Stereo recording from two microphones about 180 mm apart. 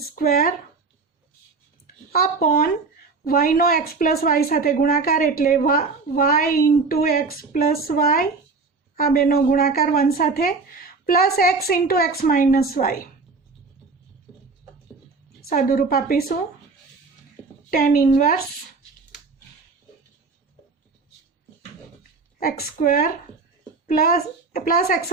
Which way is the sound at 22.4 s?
55° left (ahead or behind).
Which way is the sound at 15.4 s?
55° left (ahead or behind).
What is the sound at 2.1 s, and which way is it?
A woman's voice, 55° left (ahead or behind).